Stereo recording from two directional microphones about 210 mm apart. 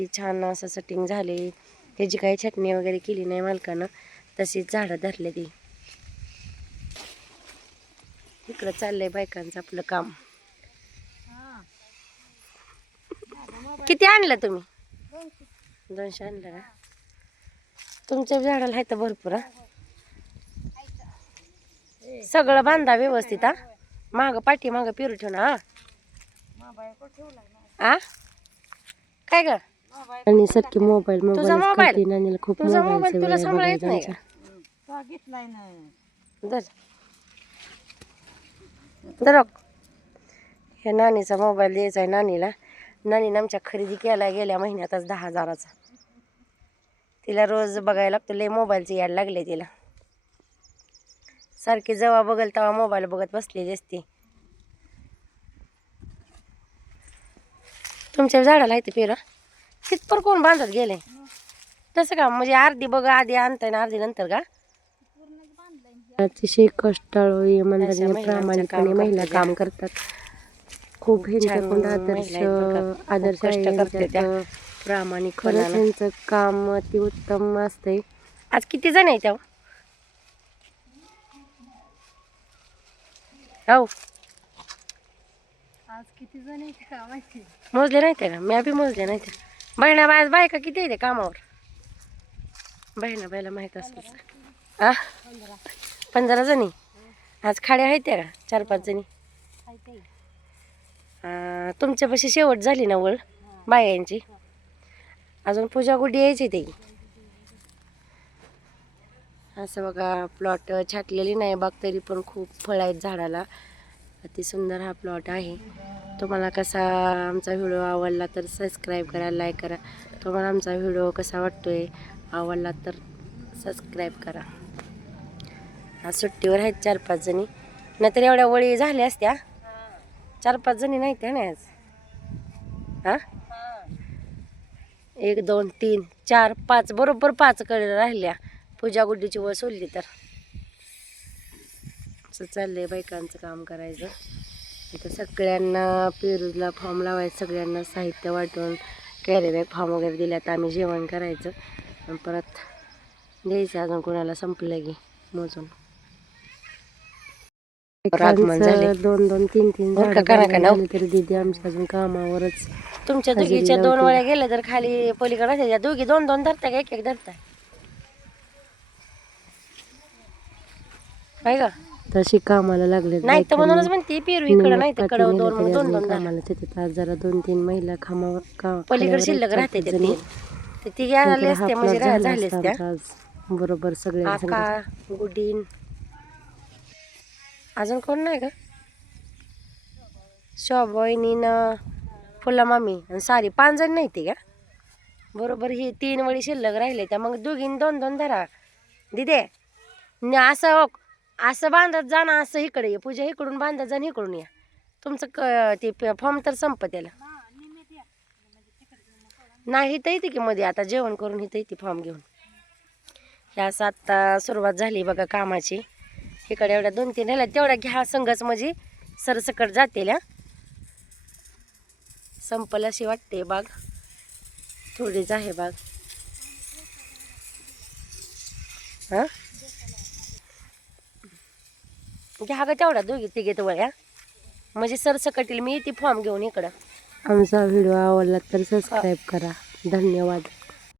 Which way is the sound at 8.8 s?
5° left (ahead or behind).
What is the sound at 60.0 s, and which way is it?
Speech, 20° left (ahead or behind).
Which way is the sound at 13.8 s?
5° left (ahead or behind).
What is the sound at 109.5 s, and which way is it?
Speech, centre (ahead or behind).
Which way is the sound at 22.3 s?
5° left (ahead or behind).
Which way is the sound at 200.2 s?
Centre (ahead or behind).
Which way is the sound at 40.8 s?
15° left (ahead or behind).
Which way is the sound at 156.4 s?
55° left (ahead or behind).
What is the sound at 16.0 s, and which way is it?
Speech, 5° left (ahead or behind).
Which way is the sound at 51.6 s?
10° left (ahead or behind).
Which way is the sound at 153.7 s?
5° right (ahead or behind).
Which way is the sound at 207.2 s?
20° right (ahead or behind).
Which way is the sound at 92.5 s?
15° right (ahead or behind).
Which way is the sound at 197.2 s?
5° left (ahead or behind).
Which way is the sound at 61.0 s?
10° right (ahead or behind).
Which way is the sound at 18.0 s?
20° left (ahead or behind).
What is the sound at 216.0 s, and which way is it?
Fowl, 60° left (ahead or behind).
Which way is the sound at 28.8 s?
5° left (ahead or behind).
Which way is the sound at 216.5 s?
Centre (ahead or behind).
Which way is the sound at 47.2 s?
10° left (ahead or behind).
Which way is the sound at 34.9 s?
10° left (ahead or behind).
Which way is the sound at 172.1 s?
10° right (ahead or behind).